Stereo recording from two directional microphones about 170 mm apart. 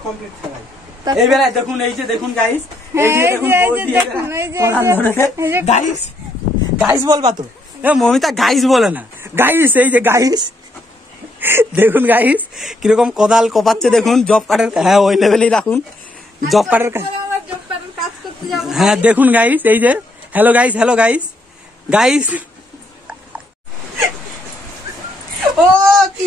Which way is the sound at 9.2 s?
15° right (ahead or behind).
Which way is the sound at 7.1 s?
25° right (ahead or behind).